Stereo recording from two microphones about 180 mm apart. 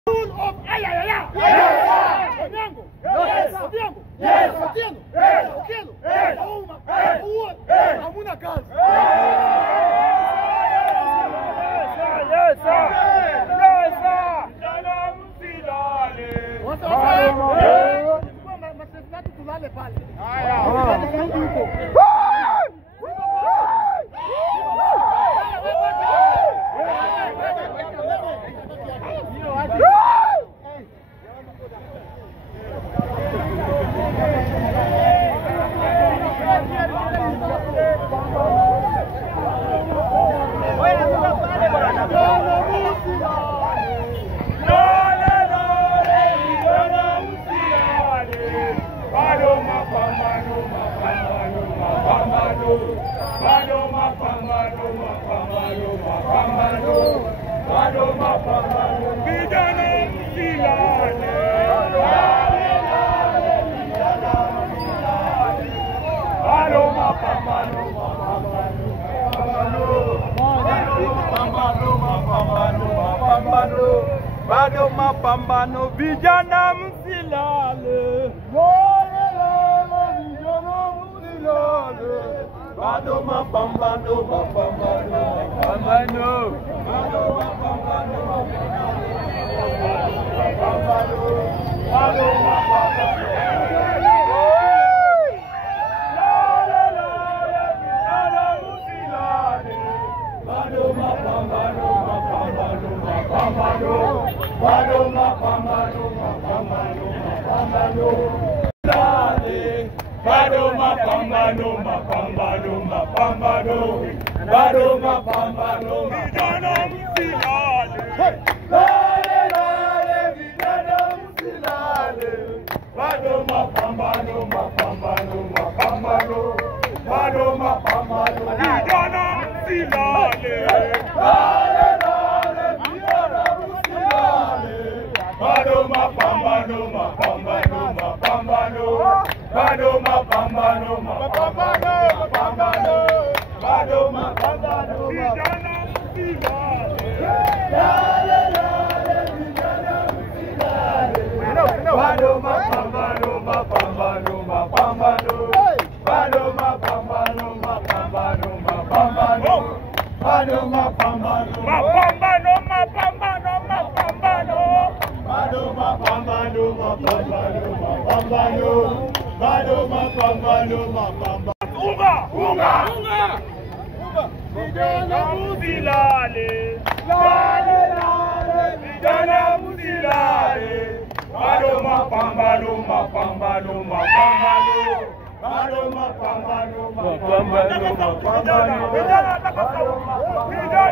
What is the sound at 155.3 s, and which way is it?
Clapping, 15° left (ahead or behind).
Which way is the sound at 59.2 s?
70° left (ahead or behind).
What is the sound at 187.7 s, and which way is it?
Chant, 40° left (ahead or behind).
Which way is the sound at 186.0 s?
50° left (ahead or behind).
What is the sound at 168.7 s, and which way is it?
Chop, 40° left (ahead or behind).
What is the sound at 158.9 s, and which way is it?
Battle cry, 15° left (ahead or behind).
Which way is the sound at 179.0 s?
10° left (ahead or behind).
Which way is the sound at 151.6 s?
10° left (ahead or behind).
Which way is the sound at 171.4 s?
10° left (ahead or behind).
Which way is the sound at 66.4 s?
10° left (ahead or behind).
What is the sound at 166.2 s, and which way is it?
Mantra, 45° left (ahead or behind).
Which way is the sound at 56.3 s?
65° left (ahead or behind).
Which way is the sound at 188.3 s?
20° left (ahead or behind).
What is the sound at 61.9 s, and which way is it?
Battle cry, 15° left (ahead or behind).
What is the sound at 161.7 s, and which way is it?
Vehicle, 10° left (ahead or behind).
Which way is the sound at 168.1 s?
50° left (ahead or behind).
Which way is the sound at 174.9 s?
Centre (ahead or behind).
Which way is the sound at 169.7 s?
40° left (ahead or behind).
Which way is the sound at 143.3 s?
15° left (ahead or behind).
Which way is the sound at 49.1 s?
50° left (ahead or behind).